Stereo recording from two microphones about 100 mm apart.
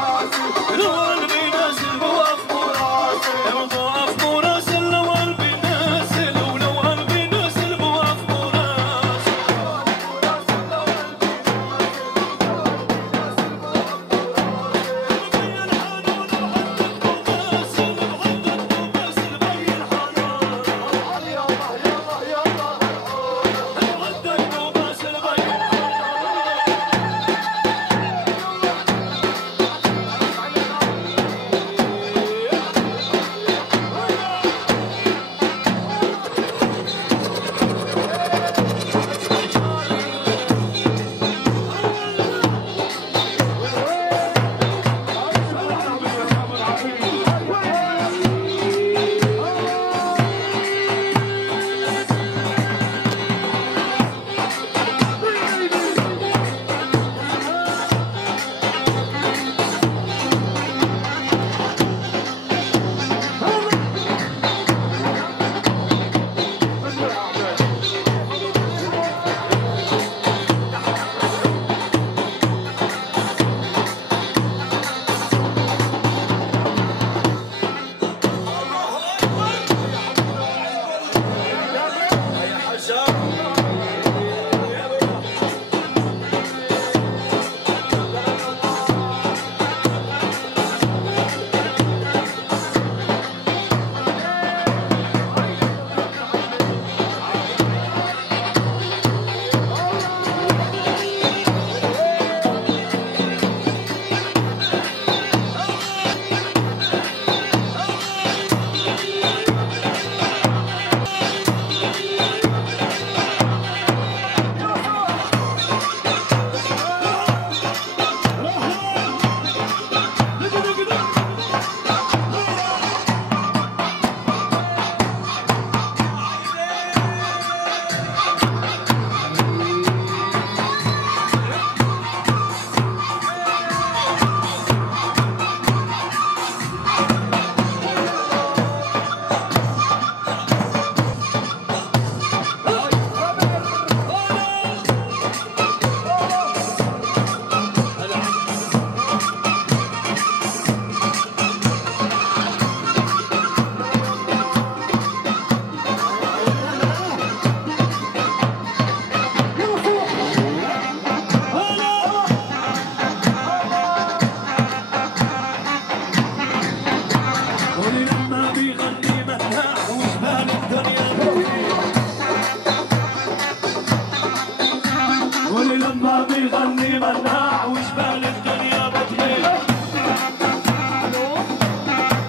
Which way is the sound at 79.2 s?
50° left (ahead or behind).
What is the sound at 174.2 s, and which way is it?
Music, 55° right (ahead or behind).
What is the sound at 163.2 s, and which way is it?
Music, 25° right (ahead or behind).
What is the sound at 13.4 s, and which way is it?
Music, 45° right (ahead or behind).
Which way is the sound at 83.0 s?
40° left (ahead or behind).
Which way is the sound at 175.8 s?
50° left (ahead or behind).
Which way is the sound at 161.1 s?
40° right (ahead or behind).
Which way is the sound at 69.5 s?
55° left (ahead or behind).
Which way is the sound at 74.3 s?
50° left (ahead or behind).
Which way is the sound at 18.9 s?
25° right (ahead or behind).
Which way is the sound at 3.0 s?
45° left (ahead or behind).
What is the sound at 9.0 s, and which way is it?
Music, 35° right (ahead or behind).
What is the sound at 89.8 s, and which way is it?
Music, 70° left (ahead or behind).